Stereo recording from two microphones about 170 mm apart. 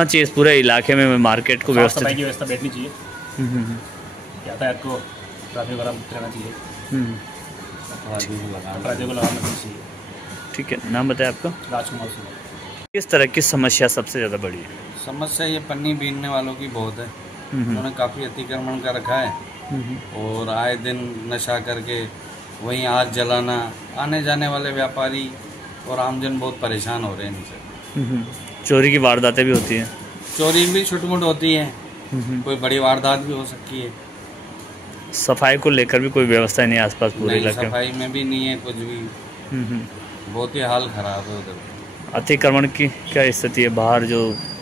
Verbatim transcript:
चाहिए इस पूरे इलाके में मार्केट को व्यवस्थित की व्यवस्था बैठनी चाहिए, यातायात को ट्रैफिक वगैरह रहना चाहिए, ट्रैफिक को लगाना चाहिए। ठीक है, नाम बताएं आपका? राजकुमार सिंह। किस तरह की समस्या सबसे ज़्यादा बड़ी है? समस्या ये पन्नी बीनने वालों की बहुत है, उन्होंने काफ़ी अतिक्रमण कर रखा है और आए दिन नशा करके वहीं आग जलाना, आने जाने वाले व्यापारी और आमजन बहुत परेशान हो रहे हैं इनसे। चोरी की वारदातें भी होती हैं? चोरी भी छोटी मोटी होती है, कोई बड़ी वारदात भी हो सकती है। सफाई को लेकर भी कोई व्यवस्था नहीं आसपास पूरे इलाके में? सफाई में भी नहीं है कुछ भी, बहुत ही हाल खराब है उधर। अतिक्रमण की क्या स्थिति है बाहर जो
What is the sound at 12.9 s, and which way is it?
Speech, 10° left (ahead or behind).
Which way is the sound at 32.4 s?
5° left (ahead or behind).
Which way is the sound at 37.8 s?
35° left (ahead or behind).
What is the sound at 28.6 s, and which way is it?
A man's voice, 10° left (ahead or behind).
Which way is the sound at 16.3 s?
5° left (ahead or behind).